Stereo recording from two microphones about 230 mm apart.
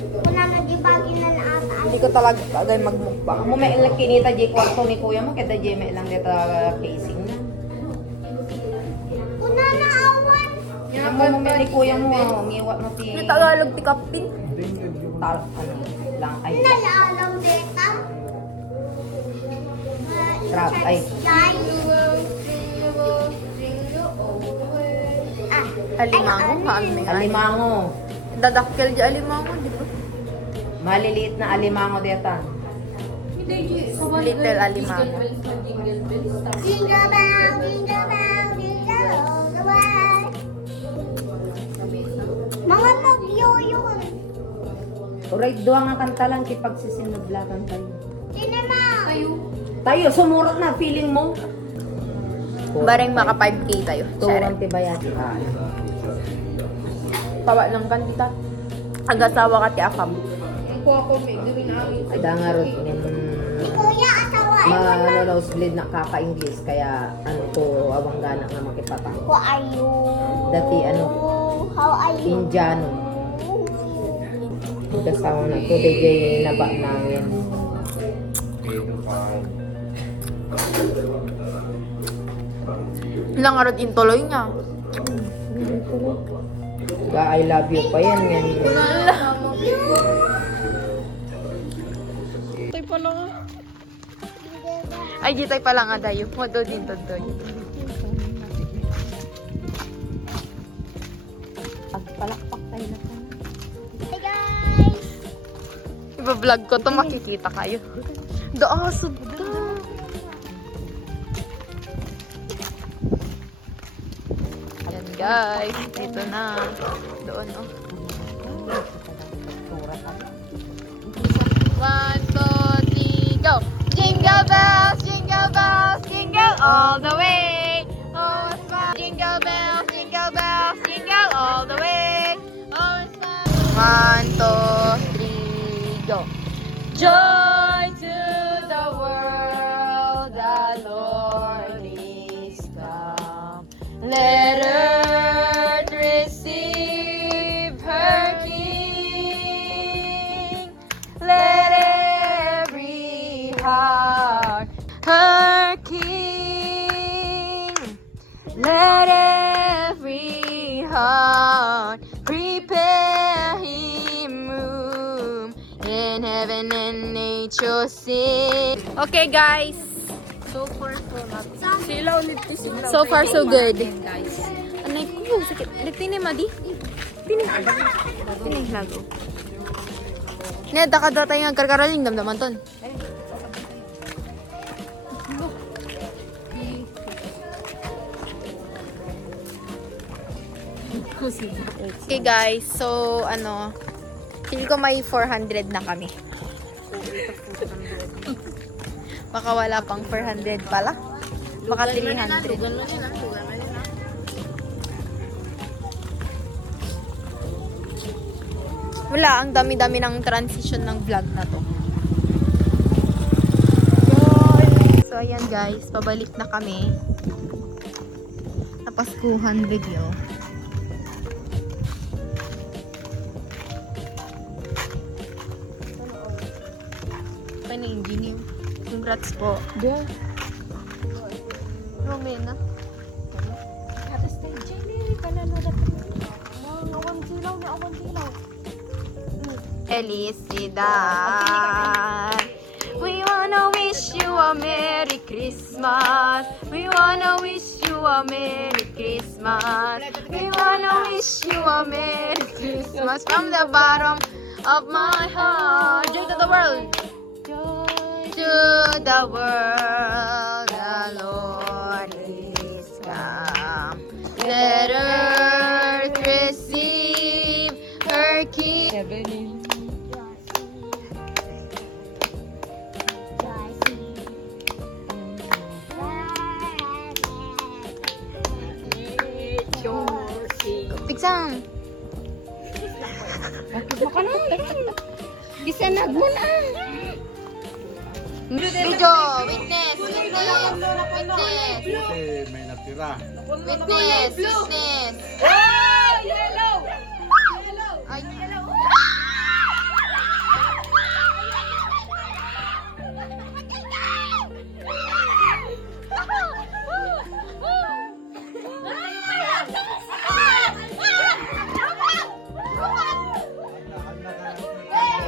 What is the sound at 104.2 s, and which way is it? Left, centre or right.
Child singing, left.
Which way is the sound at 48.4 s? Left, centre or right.
Left.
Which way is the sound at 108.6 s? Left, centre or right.
Centre.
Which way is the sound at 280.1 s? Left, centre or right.
Centre.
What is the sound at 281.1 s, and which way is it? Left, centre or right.
Music, centre.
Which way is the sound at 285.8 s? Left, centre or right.
Right.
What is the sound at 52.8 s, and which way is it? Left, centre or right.
A woman's voice, centre.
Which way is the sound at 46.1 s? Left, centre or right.
Centre.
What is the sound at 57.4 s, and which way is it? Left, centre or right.
A woman's voice, centre.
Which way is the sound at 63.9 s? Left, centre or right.
Left.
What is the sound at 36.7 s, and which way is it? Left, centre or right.
Music, left.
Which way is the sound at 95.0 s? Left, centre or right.
Centre.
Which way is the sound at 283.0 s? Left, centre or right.
Centre.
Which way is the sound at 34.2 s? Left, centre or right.
Centre.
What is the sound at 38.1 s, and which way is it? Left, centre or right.
Child singing, left.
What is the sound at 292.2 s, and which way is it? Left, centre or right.
Music, centre.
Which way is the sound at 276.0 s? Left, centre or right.
Centre.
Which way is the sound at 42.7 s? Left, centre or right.
Left.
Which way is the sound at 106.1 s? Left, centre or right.
Centre.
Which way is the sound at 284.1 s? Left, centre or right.
Right.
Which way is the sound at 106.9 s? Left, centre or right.
Centre.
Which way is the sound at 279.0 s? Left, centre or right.
Centre.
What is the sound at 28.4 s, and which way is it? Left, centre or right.
A woman's voice, centre.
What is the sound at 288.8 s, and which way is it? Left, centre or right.
Music, centre.